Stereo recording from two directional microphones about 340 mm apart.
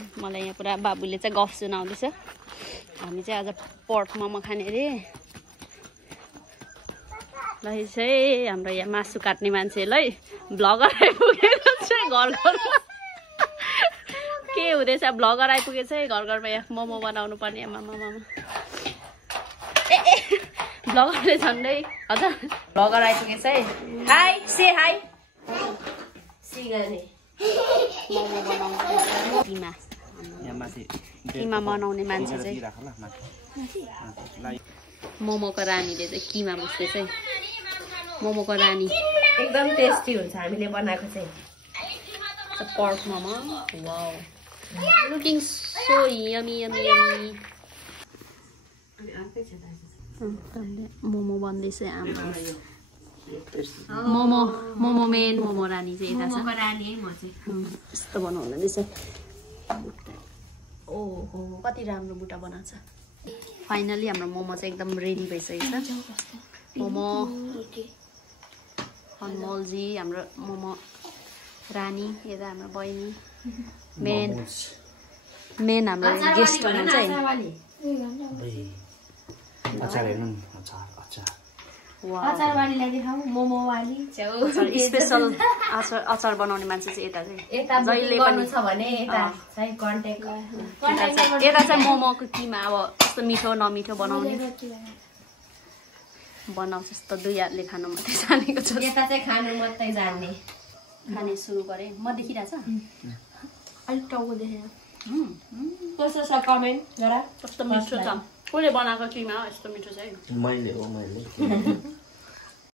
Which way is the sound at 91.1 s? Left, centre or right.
Centre.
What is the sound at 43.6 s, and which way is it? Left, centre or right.
Speech, centre.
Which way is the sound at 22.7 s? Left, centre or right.
Centre.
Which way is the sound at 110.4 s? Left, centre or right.
Centre.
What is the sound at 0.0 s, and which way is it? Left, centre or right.
Speech, centre.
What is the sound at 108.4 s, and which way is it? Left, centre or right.
A woman's voice, centre.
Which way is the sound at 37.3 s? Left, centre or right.
Centre.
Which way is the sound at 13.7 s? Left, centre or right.
Centre.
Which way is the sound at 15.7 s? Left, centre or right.
Centre.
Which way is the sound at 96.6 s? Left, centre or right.
Centre.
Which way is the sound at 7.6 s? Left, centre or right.
Centre.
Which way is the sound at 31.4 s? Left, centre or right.
Centre.